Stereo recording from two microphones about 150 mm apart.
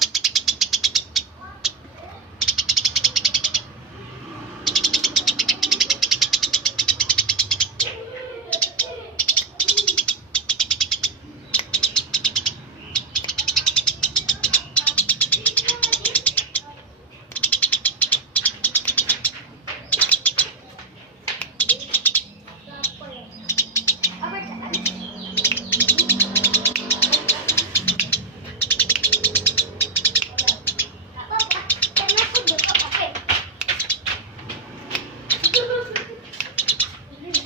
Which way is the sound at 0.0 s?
Centre (ahead or behind).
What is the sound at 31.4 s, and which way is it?
Bird, 10° left (ahead or behind).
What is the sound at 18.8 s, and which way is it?
Bird, 10° left (ahead or behind).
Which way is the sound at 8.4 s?
10° left (ahead or behind).